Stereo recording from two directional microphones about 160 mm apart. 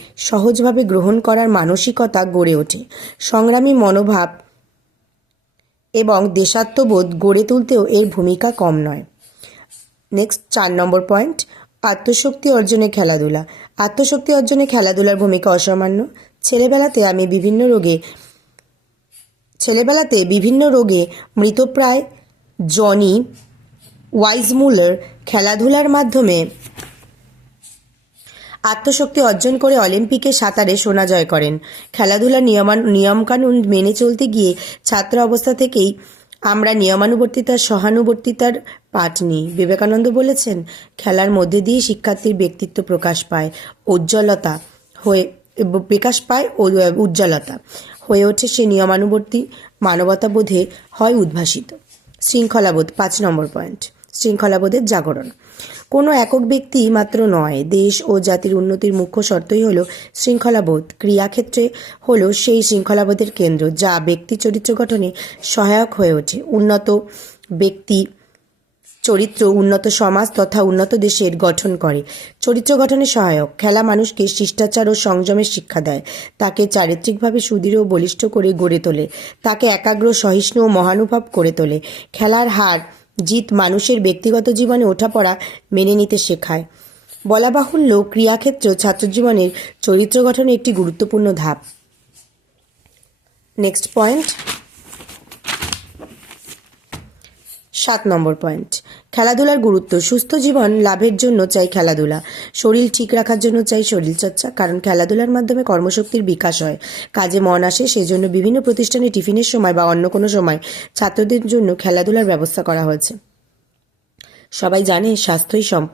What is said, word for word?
সহজভাবে গ্রহণ করার মানসিকতা গড়ে ওঠে। সংগ্রামী মনোভাব এবং দেশাত্মবোধ গড়ে তুলতেও এর ভূমিকা কম নয়। নেক্সট চার নম্বর পয়েন্ট, আত্মশক্তি অর্জনে খেলাধুলা। আত্মশক্তি অর্জনে খেলাধুলার ভূমিকা অসামান্য। ছেলেবেলাতে আমি বিভিন্ন রোগে ছেলেবেলাতে বিভিন্ন রোগে মৃতপ্রায় জনি ওয়াইজমুলার খেলাধুলার মাধ্যমে আত্মশক্তি অর্জন করে অলিম্পিকে সাঁতারে সোনা জয় করেন। খেলাধুলার নিয়মান নিয়মকানুন মেনে চলতে গিয়ে ছাত্র অবস্থা থেকেই আমরা নিয়মানুবর্তিতার সহানুবর্তিতার পাঠ নিই। বিবেকানন্দ বলেছেন, খেলার মধ্যে দিয়ে শিক্ষার্থীর ব্যক্তিত্ব প্রকাশ পায় উজ্জ্বলতা হয়ে বিকাশ পায় উজ্জ্বলতা হয়ে ওঠে সে নিয়মানুবর্তী, মানবতাবোধে হয় উদ্ভাসিত। শৃঙ্খলাবোধ, পাঁচ নম্বর পয়েন্ট, শৃঙ্খলাবোধের জাগরণ। কোনো একক ব্যক্তি মাত্র নয়, দেশ ও জাতির উন্নতির মুখ্য শর্তই হলো শৃঙ্খলাবোধ। ক্রিয়াক্ষেত্রে হলো সেই শৃঙ্খলাবোধের কেন্দ্র যা ব্যক্তি চরিত্র গঠনে সহায়ক হয়ে ওঠে। উন্নত ব্যক্তি চরিত্র উন্নত সমাজ তথা উন্নত দেশের গঠন করে। চরিত্র গঠনে সহায়ক। খেলা মানুষকে শিষ্টাচার ও সংযমের শিক্ষা দেয়, তাকে চারিত্রিকভাবে সুদৃঢ় ও বলিষ্ঠ করে গড়ে তোলে, তাকে একাগ্র, সহিষ্ণু ও মহানুভব করে তোলে। খেলার হার জিত মানুষের ব্যক্তিগত জীবনে ওঠাপড়া মেনে নিতে শেখায়। বলা বাহুল্য, ক্রিয়াক্ষেত্র ছাত্রজীবনের চরিত্র গঠনে একটি গুরুত্বপূর্ণ ধাপ। নেক্সট পয়েন্ট, সাত নম্বর পয়েন্ট, খেলাধুলার গুরুত্ব। সুস্থ জীবন লাভের জন্য চাই খেলাধুলা। শরীর ঠিক রাখার জন্য চাই শরীরচর্চা, কারণ খেলাধুলার মাধ্যমে কর্মশক্তির বিকাশ হয়, কাজে মন আসে। সেজন্য বিভিন্ন প্রতিষ্ঠানে টিফিনের সময় বা অন্য কোনো সময় ছাত্রদের জন্য খেলাধুলার ব্যবস্থা করা হয়েছে। সবাই জানে স্বাস্থ্যই সম্পদ।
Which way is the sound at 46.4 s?
25° right (ahead or behind).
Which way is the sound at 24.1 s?
30° right (ahead or behind).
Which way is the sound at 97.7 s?
25° right (ahead or behind).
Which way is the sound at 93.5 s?
25° right (ahead or behind).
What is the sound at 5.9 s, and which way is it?
A woman's voice, 30° right (ahead or behind).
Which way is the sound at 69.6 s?
20° right (ahead or behind).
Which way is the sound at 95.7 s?
15° right (ahead or behind).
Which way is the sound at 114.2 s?
25° right (ahead or behind).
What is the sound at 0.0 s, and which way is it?
Speech, 25° right (ahead or behind).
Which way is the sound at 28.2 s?
25° right (ahead or behind).